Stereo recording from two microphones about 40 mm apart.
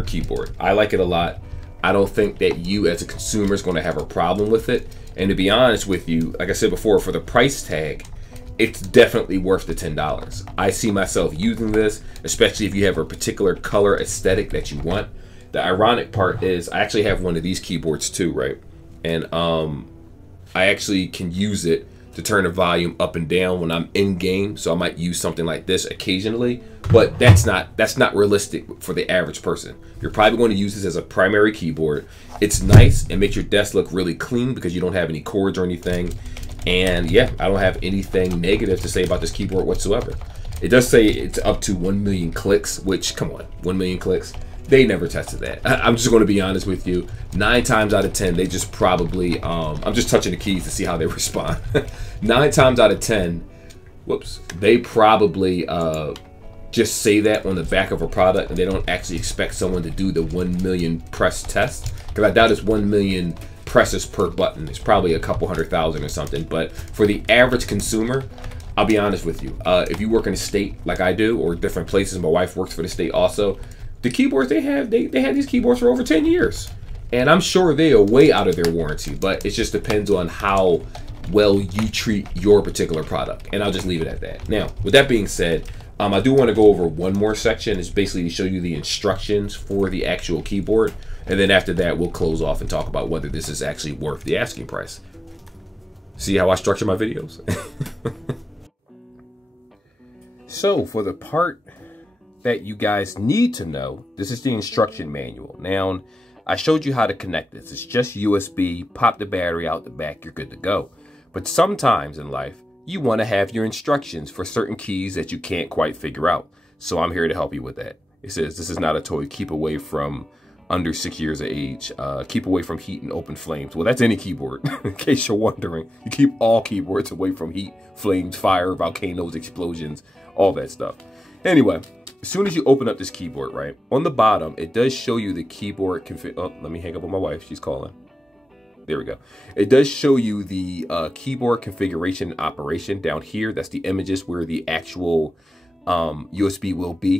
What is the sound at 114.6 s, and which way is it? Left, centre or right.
Speech, left.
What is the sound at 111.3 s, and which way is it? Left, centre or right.
Speech, centre.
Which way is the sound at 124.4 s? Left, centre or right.
Left.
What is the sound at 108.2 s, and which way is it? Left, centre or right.
Speech, left.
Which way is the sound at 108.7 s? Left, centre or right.
Left.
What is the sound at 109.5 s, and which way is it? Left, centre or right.
Speech, left.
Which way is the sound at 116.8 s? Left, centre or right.
Centre.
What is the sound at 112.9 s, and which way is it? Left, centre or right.
Speech, centre.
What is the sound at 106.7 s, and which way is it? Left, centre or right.
Speech, centre.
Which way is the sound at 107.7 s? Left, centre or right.
Left.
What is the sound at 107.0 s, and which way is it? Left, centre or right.
Speech, centre.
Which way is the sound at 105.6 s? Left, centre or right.
Left.